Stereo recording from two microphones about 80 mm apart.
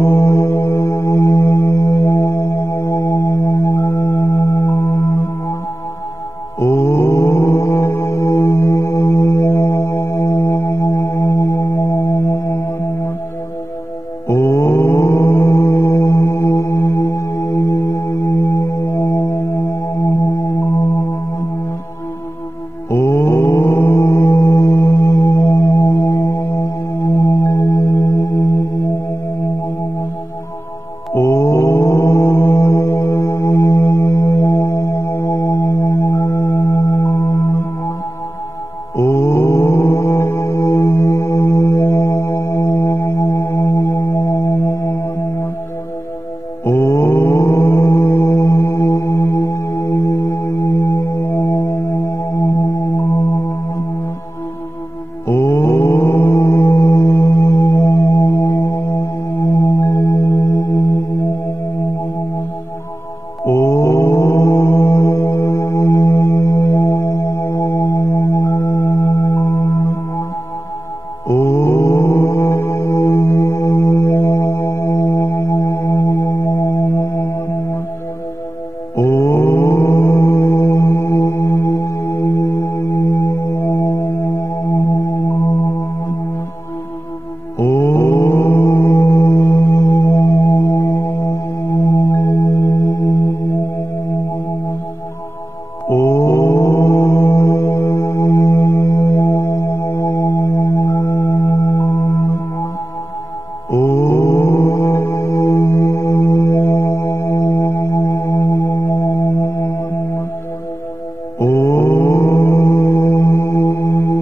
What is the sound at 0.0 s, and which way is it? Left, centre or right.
Music, left.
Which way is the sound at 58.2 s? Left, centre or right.
Left.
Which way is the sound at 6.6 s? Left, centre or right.
Left.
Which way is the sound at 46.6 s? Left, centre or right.
Left.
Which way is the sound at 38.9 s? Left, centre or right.
Left.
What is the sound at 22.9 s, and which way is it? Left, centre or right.
Mantra, left.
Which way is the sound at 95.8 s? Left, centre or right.
Left.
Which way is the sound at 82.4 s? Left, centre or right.
Left.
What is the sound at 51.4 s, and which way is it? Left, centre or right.
Music, left.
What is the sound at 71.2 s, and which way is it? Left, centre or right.
Music, left.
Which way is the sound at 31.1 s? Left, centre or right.
Left.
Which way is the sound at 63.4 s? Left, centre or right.
Left.